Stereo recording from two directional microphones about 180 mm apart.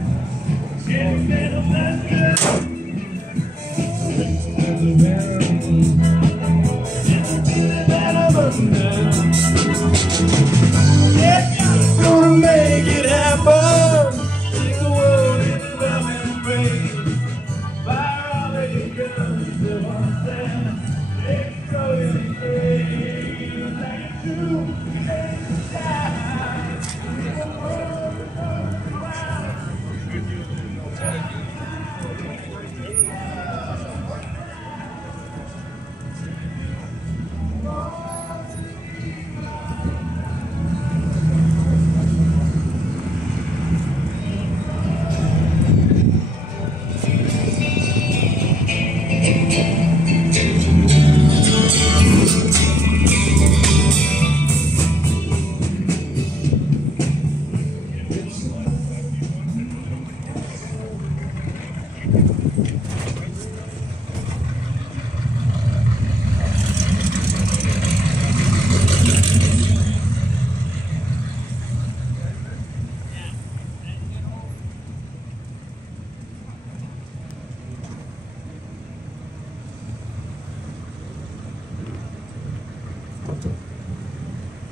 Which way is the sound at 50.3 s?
40° right (ahead or behind).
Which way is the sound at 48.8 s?
Centre (ahead or behind).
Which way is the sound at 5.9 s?
45° right (ahead or behind).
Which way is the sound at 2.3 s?
10° left (ahead or behind).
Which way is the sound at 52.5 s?
15° right (ahead or behind).